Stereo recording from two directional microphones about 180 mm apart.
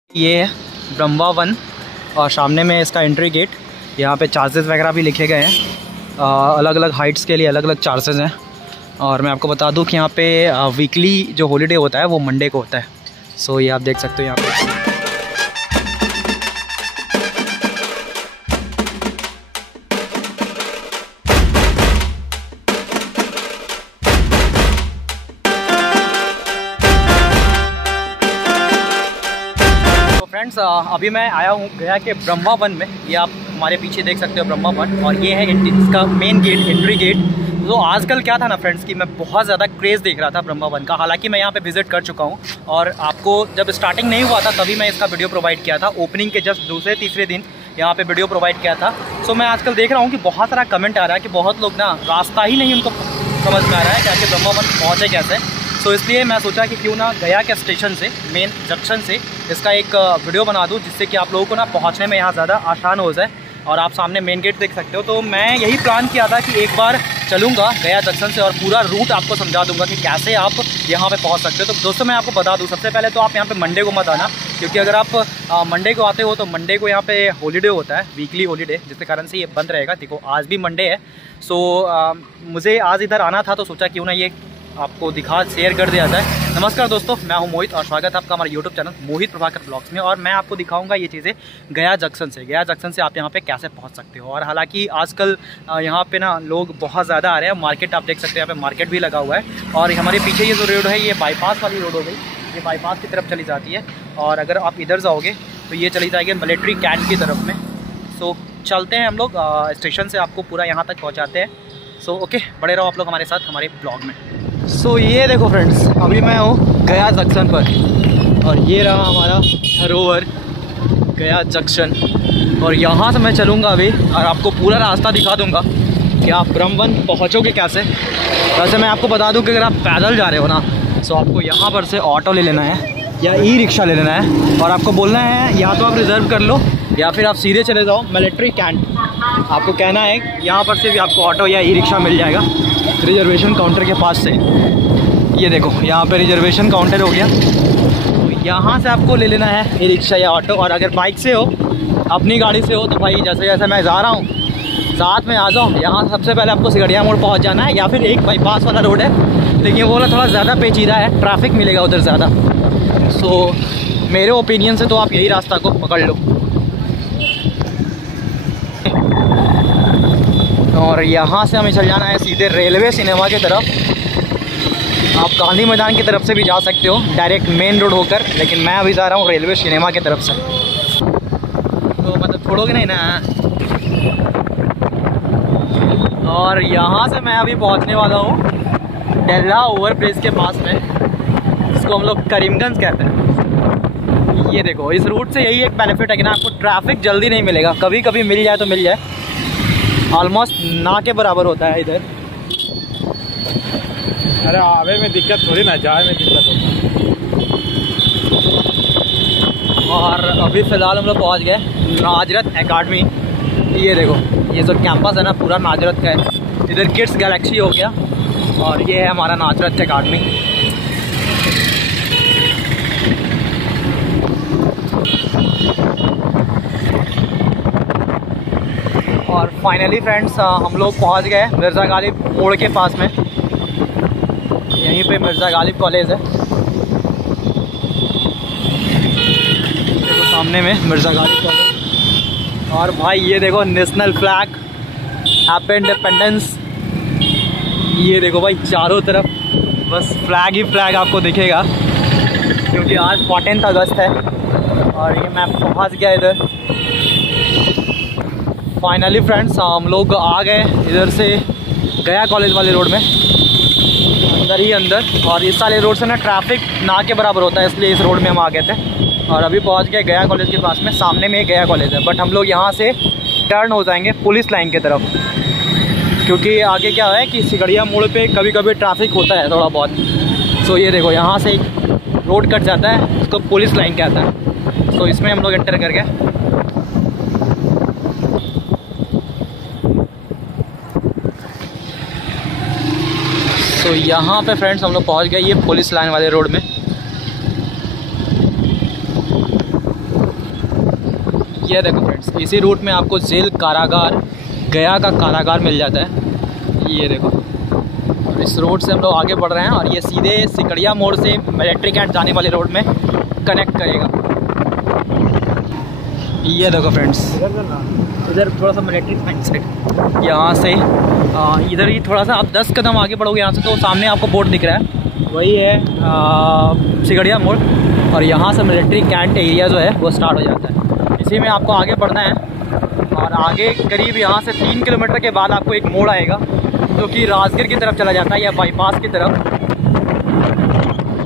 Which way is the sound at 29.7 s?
Centre (ahead or behind).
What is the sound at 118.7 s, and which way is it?
Speech, 30° left (ahead or behind).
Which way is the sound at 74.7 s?
Centre (ahead or behind).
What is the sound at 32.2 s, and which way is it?
Speech, 10° right (ahead or behind).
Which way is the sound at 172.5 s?
15° left (ahead or behind).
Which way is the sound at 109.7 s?
Centre (ahead or behind).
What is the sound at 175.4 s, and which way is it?
Speech, 5° right (ahead or behind).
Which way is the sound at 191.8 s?
25° left (ahead or behind).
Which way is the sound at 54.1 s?
60° left (ahead or behind).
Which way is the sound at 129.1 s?
20° left (ahead or behind).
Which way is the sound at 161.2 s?
20° left (ahead or behind).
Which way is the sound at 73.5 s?
5° right (ahead or behind).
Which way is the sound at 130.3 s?
20° left (ahead or behind).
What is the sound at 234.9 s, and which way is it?
Speech, 20° left (ahead or behind).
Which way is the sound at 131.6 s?
10° right (ahead or behind).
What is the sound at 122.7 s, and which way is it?
Speech, 5° left (ahead or behind).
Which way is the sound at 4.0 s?
15° left (ahead or behind).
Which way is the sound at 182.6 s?
15° left (ahead or behind).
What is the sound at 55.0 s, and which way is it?
Speech, centre (ahead or behind).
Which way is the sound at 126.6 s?
35° left (ahead or behind).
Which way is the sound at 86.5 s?
5° right (ahead or behind).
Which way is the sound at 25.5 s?
Centre (ahead or behind).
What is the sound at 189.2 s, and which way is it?
Speech, 20° left (ahead or behind).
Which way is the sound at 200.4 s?
30° left (ahead or behind).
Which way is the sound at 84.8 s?
20° right (ahead or behind).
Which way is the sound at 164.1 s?
15° left (ahead or behind).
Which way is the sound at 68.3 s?
Centre (ahead or behind).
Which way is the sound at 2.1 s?
20° left (ahead or behind).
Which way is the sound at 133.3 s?
35° right (ahead or behind).